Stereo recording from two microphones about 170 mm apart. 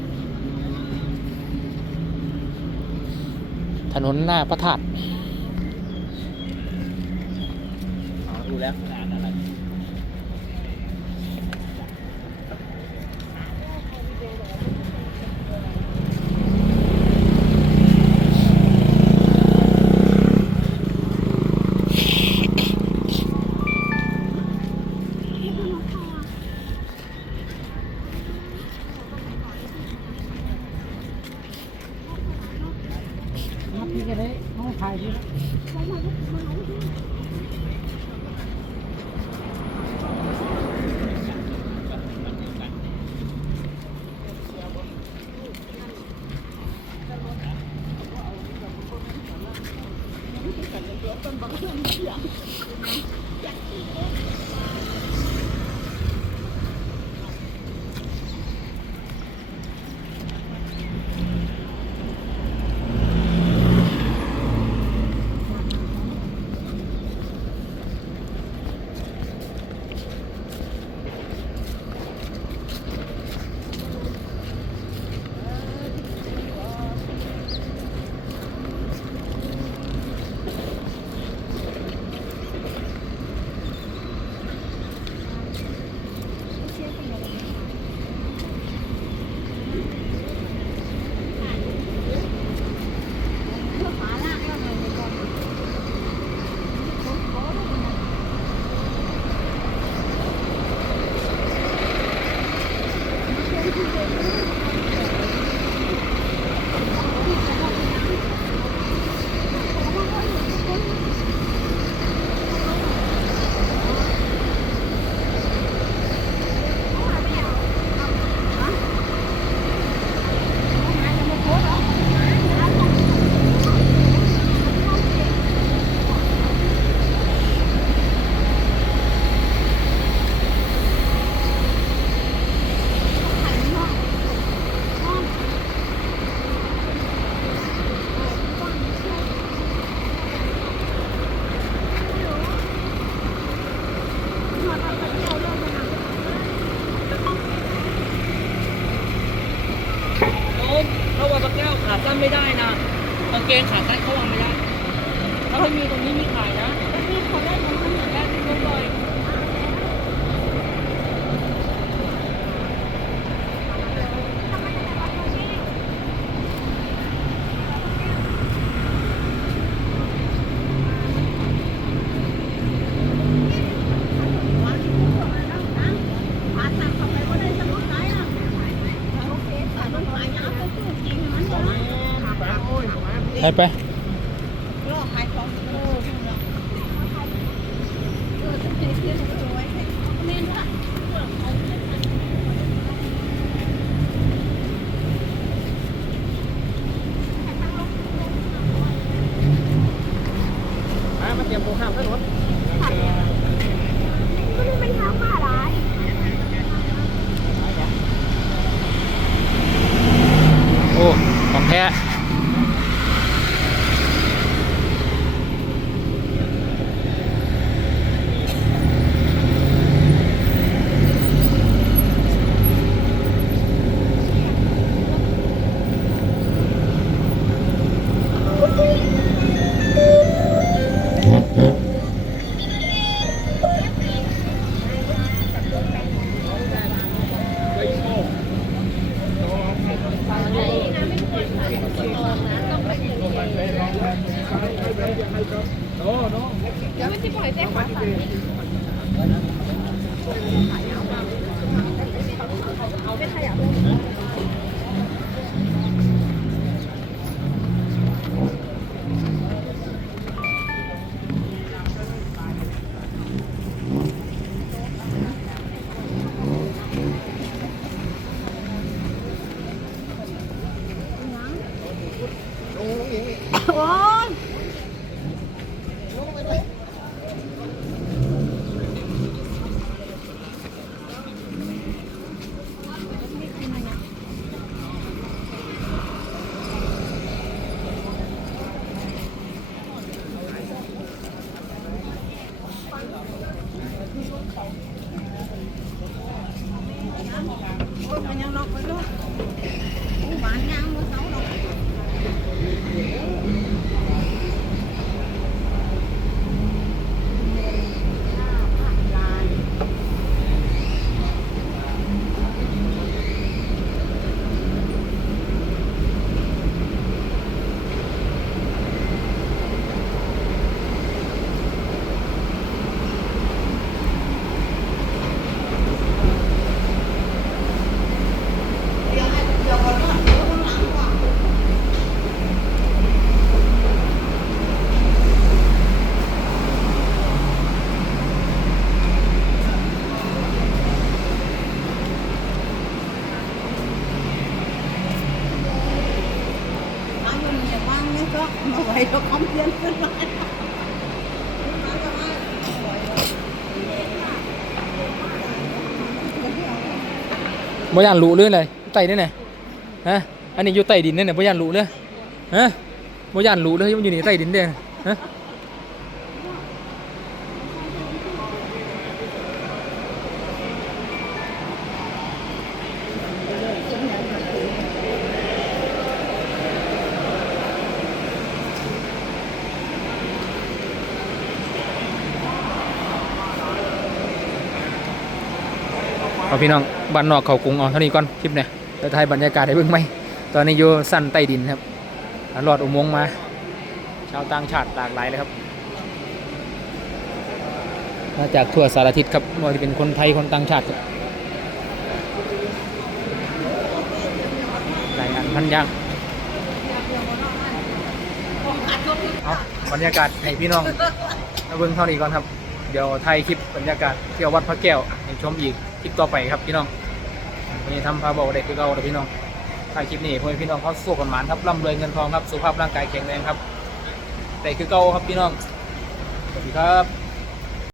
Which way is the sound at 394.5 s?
Centre (ahead or behind).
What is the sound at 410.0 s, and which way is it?
Speech, 15° right (ahead or behind).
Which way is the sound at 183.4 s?
45° right (ahead or behind).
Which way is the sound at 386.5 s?
10° right (ahead or behind).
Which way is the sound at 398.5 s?
60° right (ahead or behind).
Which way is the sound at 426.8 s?
5° left (ahead or behind).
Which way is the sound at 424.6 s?
Centre (ahead or behind).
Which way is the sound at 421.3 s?
Centre (ahead or behind).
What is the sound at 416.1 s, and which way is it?
Speech, 10° right (ahead or behind).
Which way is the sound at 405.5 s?
10° right (ahead or behind).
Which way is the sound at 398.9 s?
35° right (ahead or behind).